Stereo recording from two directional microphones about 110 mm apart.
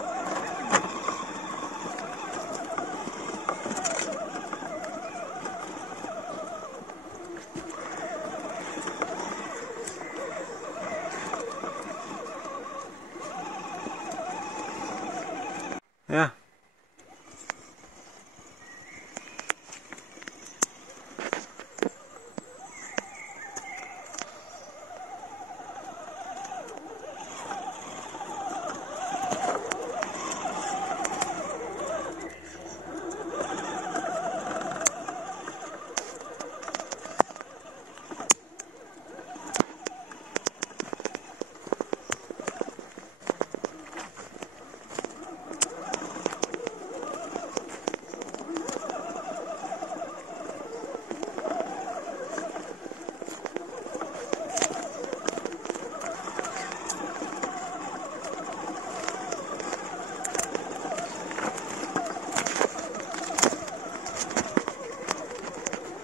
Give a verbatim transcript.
Yeah.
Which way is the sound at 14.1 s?
35° left (ahead or behind).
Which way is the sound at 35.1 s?
5° right (ahead or behind).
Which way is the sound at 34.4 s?
10° left (ahead or behind).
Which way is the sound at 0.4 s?
20° left (ahead or behind).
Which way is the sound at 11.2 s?
25° left (ahead or behind).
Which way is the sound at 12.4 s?
30° left (ahead or behind).